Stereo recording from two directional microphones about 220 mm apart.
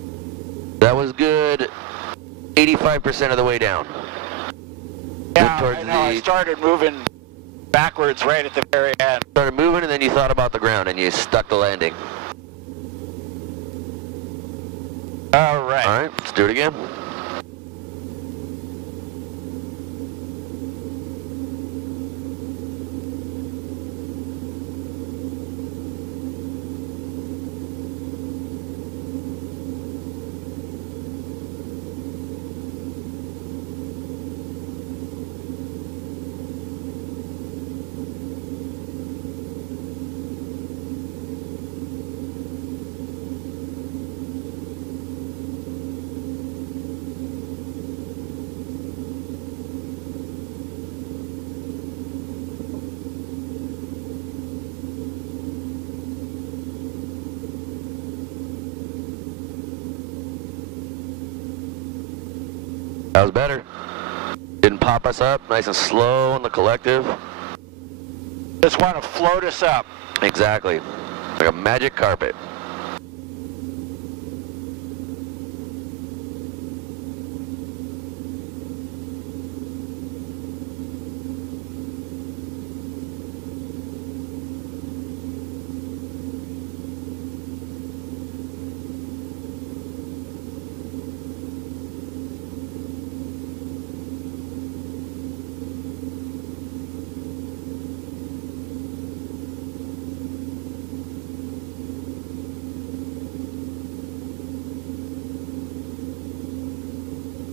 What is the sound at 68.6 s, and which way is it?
Speech, 10° right (ahead or behind).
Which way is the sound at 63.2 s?
10° right (ahead or behind).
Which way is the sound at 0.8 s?
10° right (ahead or behind).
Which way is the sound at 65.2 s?
10° right (ahead or behind).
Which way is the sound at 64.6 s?
10° right (ahead or behind).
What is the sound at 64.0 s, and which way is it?
Vehicle, 15° right (ahead or behind).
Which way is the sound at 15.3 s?
10° right (ahead or behind).